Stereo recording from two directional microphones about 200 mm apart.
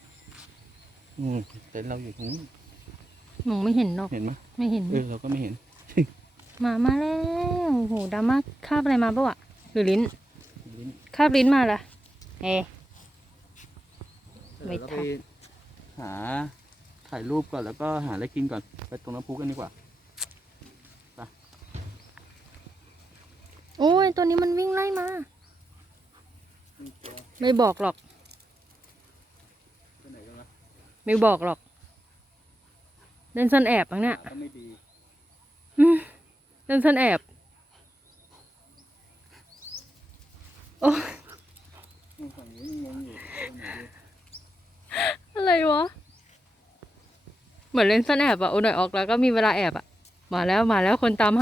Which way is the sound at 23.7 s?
20° right (ahead or behind).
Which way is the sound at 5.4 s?
45° right (ahead or behind).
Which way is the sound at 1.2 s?
35° right (ahead or behind).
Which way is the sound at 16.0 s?
15° left (ahead or behind).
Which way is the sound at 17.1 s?
5° right (ahead or behind).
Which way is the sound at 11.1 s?
Centre (ahead or behind).